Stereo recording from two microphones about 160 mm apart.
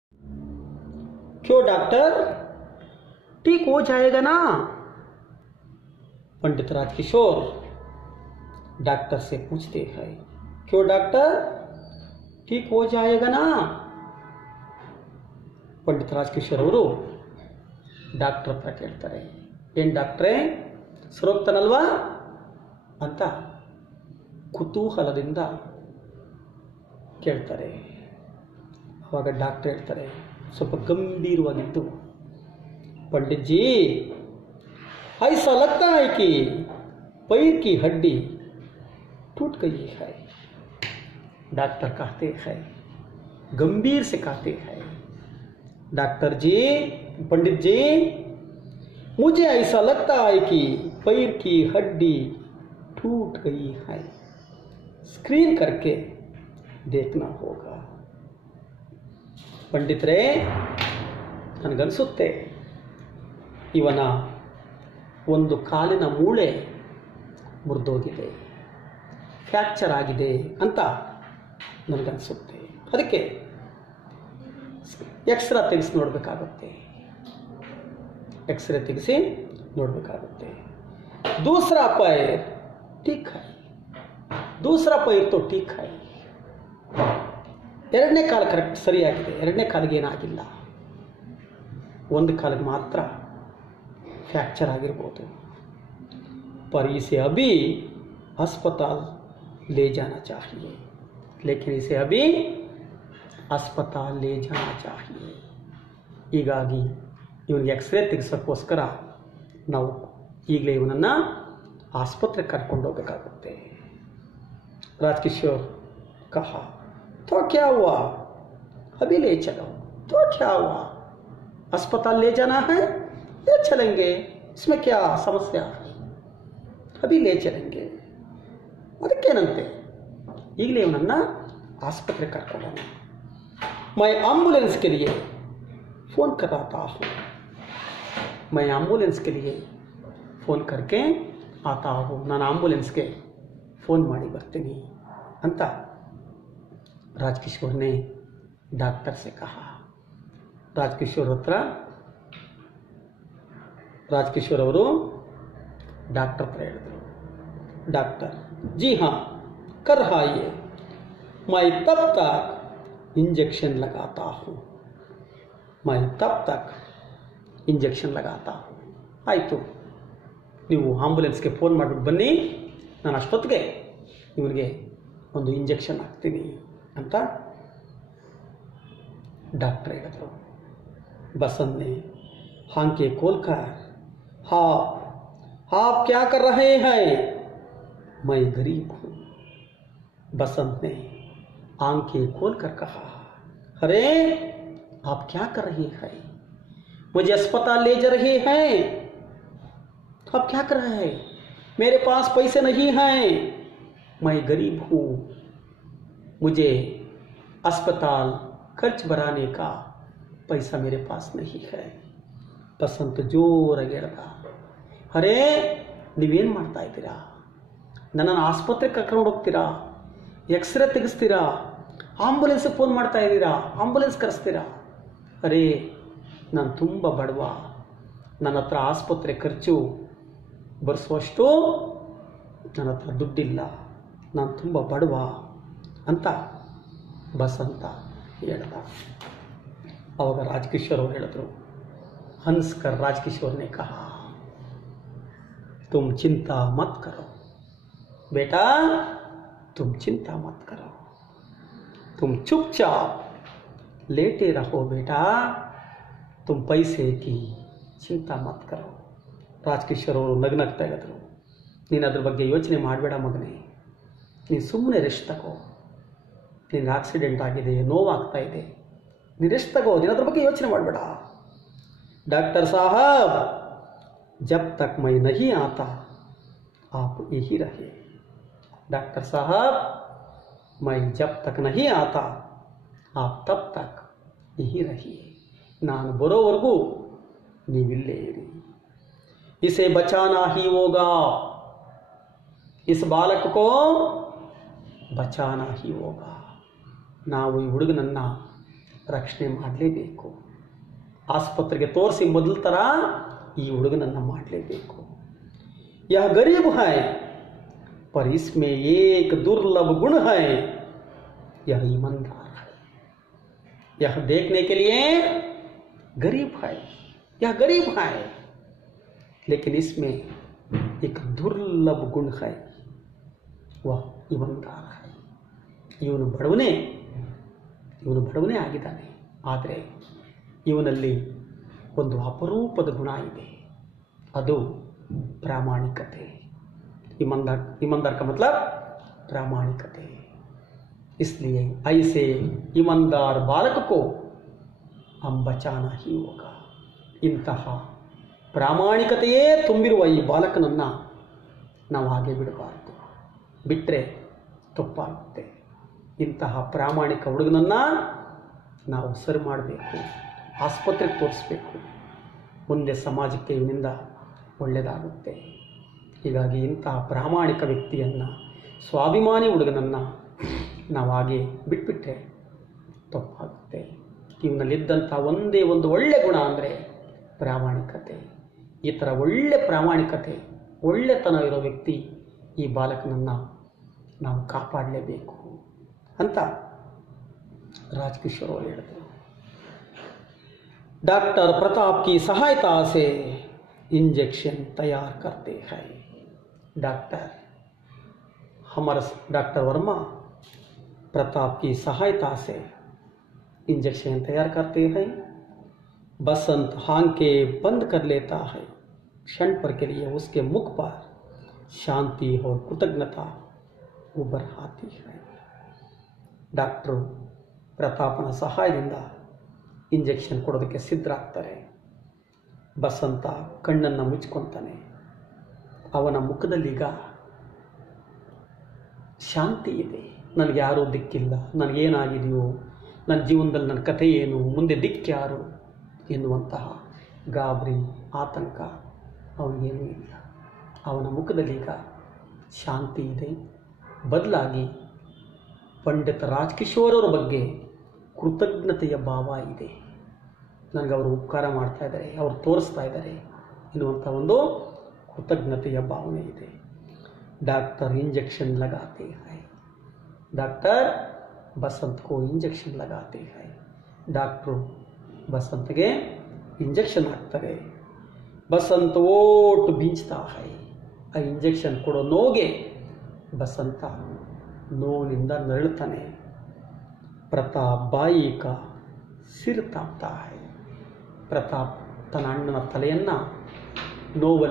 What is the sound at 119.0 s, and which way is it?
A woman's voice, 20° left (ahead or behind).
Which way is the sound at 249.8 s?
Centre (ahead or behind).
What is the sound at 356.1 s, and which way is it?
Speech, 15° left (ahead or behind).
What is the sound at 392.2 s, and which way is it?
A man's voice, 30° left (ahead or behind).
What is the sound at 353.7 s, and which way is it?
A man's voice, 15° left (ahead or behind).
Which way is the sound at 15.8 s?
30° left (ahead or behind).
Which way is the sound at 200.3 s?
25° left (ahead or behind).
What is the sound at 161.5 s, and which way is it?
Speech, 35° left (ahead or behind).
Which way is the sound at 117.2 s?
30° left (ahead or behind).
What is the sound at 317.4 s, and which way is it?
Speech, 5° left (ahead or behind).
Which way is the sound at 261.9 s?
15° left (ahead or behind).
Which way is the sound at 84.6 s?
25° left (ahead or behind).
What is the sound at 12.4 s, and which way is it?
Speech, 30° left (ahead or behind).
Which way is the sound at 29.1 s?
30° left (ahead or behind).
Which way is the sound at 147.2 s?
20° left (ahead or behind).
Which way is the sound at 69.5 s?
20° left (ahead or behind).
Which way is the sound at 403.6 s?
20° left (ahead or behind).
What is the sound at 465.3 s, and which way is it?
Speech, 15° left (ahead or behind).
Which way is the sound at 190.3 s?
25° left (ahead or behind).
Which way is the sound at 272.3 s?
25° left (ahead or behind).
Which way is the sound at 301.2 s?
10° left (ahead or behind).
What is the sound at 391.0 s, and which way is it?
A man's voice, 30° left (ahead or behind).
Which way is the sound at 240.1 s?
25° left (ahead or behind).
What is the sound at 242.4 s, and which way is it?
Speech, 20° left (ahead or behind).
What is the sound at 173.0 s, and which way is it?
Speech, 10° left (ahead or behind).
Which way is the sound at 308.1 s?
25° left (ahead or behind).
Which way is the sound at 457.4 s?
25° left (ahead or behind).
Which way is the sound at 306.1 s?
25° left (ahead or behind).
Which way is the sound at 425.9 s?
20° left (ahead or behind).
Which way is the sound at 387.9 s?
20° left (ahead or behind).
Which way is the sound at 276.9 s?
20° left (ahead or behind).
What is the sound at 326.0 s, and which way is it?
Speech, 15° left (ahead or behind).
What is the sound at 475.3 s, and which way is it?
Speech, 20° left (ahead or behind).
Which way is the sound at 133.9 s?
35° left (ahead or behind).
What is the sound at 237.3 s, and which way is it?
Speech, 20° left (ahead or behind).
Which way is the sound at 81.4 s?
40° left (ahead or behind).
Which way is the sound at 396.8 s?
15° left (ahead or behind).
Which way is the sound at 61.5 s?
25° left (ahead or behind).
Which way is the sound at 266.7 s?
15° left (ahead or behind).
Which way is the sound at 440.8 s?
15° left (ahead or behind).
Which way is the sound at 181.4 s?
30° left (ahead or behind).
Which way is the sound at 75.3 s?
30° left (ahead or behind).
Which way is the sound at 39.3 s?
35° left (ahead or behind).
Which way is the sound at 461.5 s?
15° left (ahead or behind).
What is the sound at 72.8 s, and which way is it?
A woman's voice, 35° left (ahead or behind).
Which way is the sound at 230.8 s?
15° left (ahead or behind).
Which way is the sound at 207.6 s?
15° left (ahead or behind).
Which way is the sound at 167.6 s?
20° left (ahead or behind).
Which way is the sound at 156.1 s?
20° left (ahead or behind).